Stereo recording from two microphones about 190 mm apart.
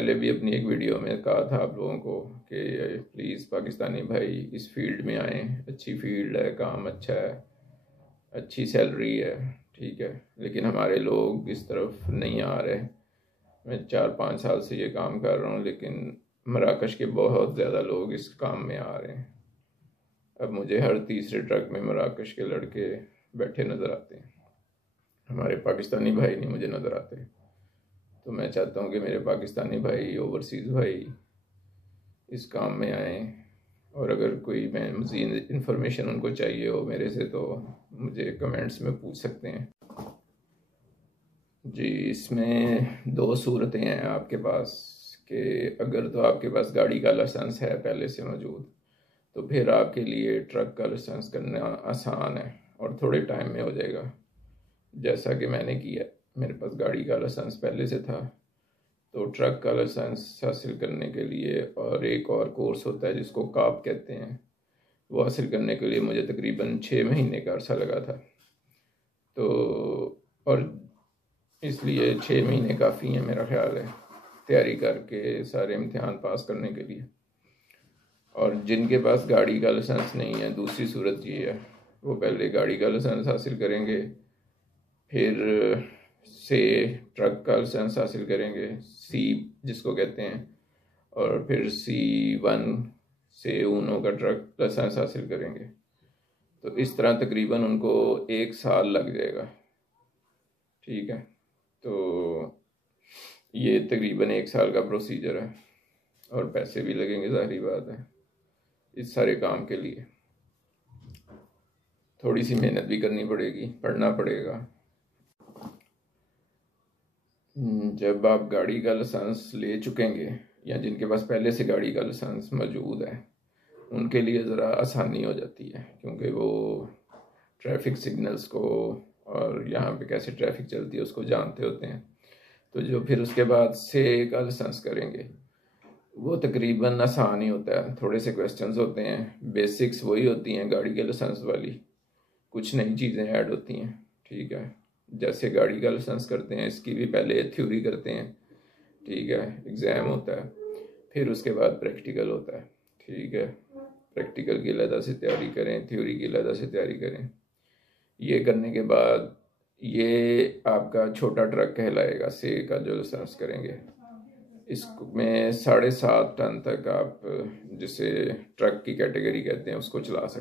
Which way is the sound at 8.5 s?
Centre (ahead or behind).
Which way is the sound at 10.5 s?
Centre (ahead or behind).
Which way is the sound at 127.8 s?
Centre (ahead or behind).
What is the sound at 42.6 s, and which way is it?
Speech, centre (ahead or behind).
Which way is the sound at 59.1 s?
Centre (ahead or behind).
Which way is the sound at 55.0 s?
5° left (ahead or behind).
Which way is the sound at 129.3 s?
5° left (ahead or behind).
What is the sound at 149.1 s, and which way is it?
Speech, centre (ahead or behind).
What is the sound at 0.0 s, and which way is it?
Speech, centre (ahead or behind).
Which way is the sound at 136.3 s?
Centre (ahead or behind).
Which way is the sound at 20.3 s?
Centre (ahead or behind).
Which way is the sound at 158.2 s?
Centre (ahead or behind).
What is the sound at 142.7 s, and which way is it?
Speech, centre (ahead or behind).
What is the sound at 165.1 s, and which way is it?
Speech, centre (ahead or behind).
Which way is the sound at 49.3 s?
Centre (ahead or behind).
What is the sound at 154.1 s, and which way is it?
Speech, centre (ahead or behind).